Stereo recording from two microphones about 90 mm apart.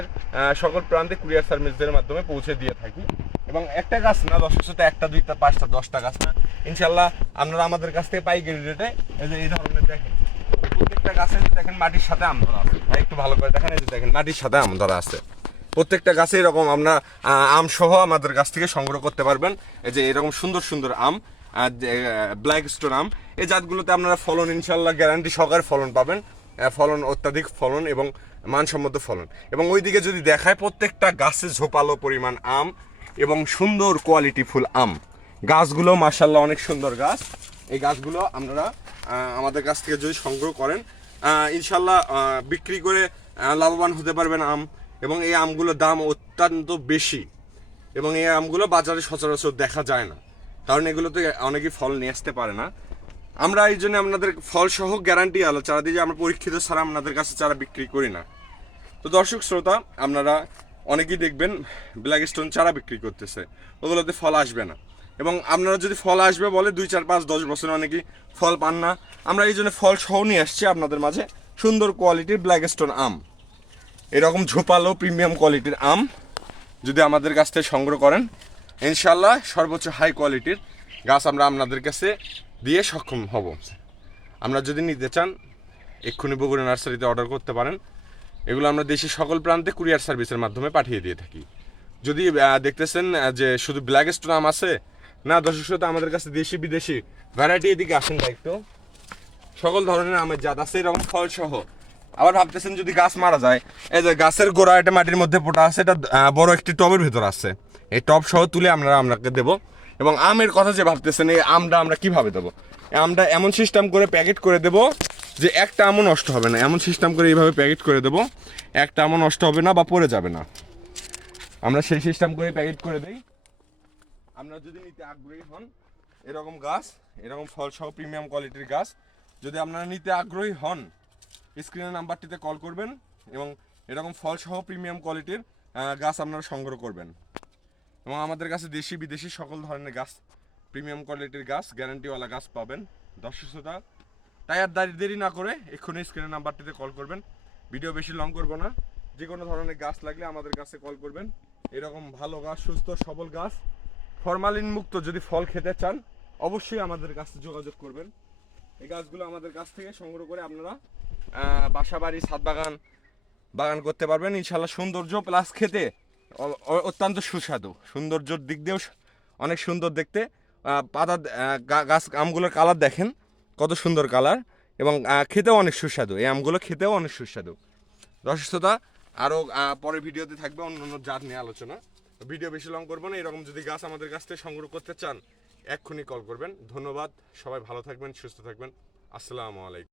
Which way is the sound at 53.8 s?
10° right (ahead or behind).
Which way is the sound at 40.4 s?
15° right (ahead or behind).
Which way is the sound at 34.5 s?
20° left (ahead or behind).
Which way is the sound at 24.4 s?
30° right (ahead or behind).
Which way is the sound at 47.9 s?
25° right (ahead or behind).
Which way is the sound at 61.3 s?
5° right (ahead or behind).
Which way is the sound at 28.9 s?
50° right (ahead or behind).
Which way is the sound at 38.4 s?
35° right (ahead or behind).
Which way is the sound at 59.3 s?
90° right.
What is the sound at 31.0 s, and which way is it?
Speech, centre (ahead or behind).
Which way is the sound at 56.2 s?
30° right (ahead or behind).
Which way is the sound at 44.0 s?
30° right (ahead or behind).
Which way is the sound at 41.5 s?
5° right (ahead or behind).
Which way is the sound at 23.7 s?
50° right (ahead or behind).